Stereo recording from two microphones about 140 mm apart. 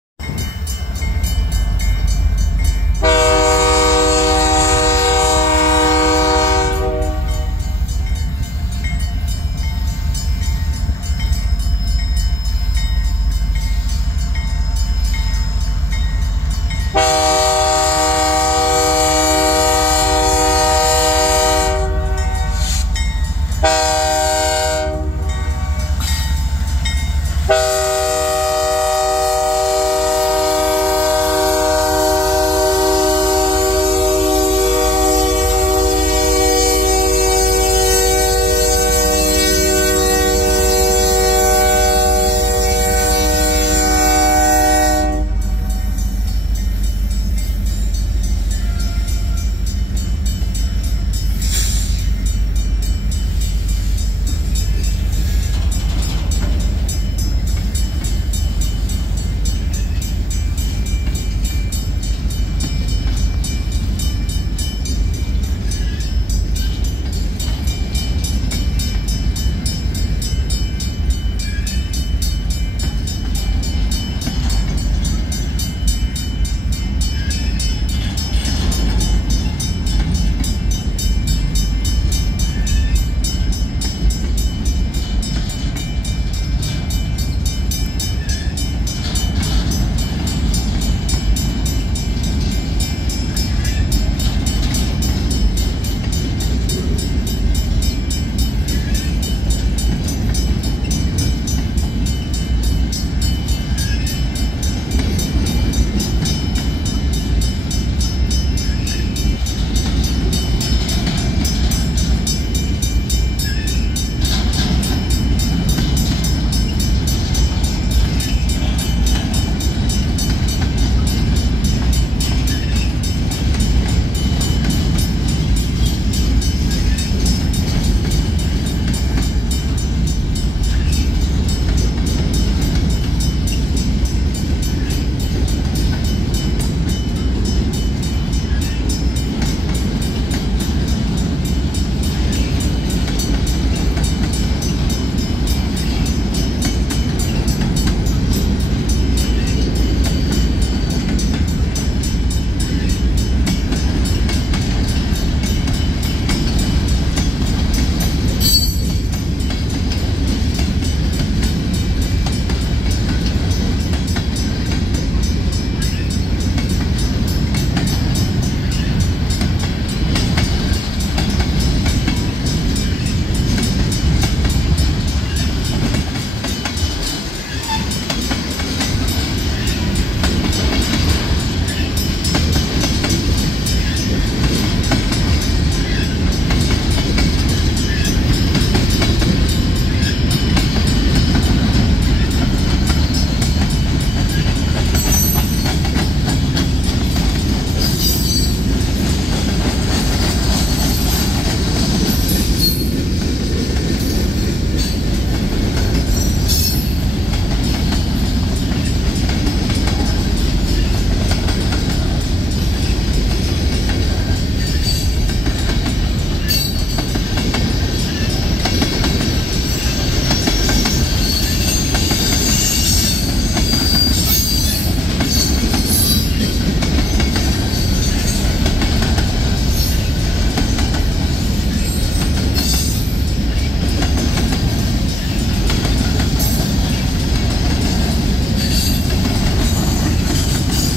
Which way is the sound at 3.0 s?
25° left (ahead or behind).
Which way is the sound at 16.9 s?
15° left (ahead or behind).